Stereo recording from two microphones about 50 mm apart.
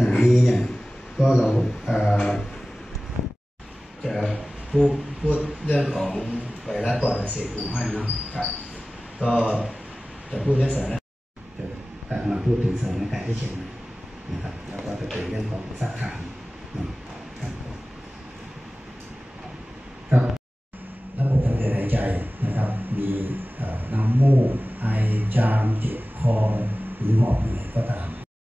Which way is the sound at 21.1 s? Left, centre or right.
Right.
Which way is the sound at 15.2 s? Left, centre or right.
Right.